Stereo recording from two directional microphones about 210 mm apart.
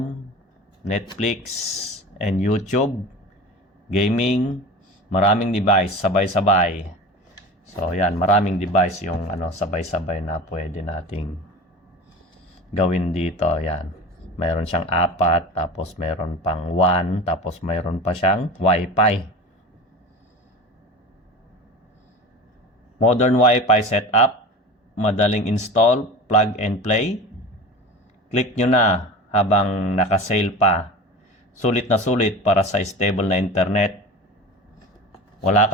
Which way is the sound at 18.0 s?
30° left (ahead or behind).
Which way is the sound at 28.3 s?
30° left (ahead or behind).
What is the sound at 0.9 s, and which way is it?
Speech, 35° left (ahead or behind).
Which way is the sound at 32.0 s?
35° left (ahead or behind).